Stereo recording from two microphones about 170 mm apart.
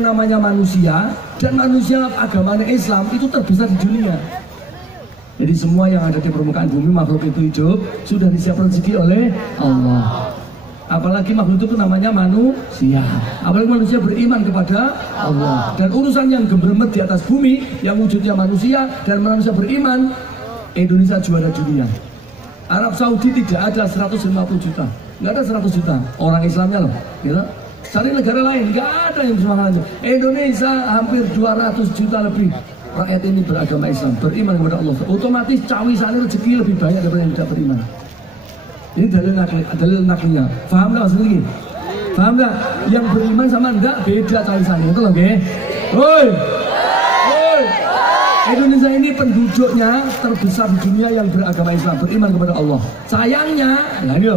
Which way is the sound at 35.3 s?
35° left (ahead or behind).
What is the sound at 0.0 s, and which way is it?
A man's voice, 40° left (ahead or behind).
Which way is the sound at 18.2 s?
40° left (ahead or behind).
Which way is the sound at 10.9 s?
35° left (ahead or behind).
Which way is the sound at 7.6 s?
45° left (ahead or behind).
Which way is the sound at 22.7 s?
40° left (ahead or behind).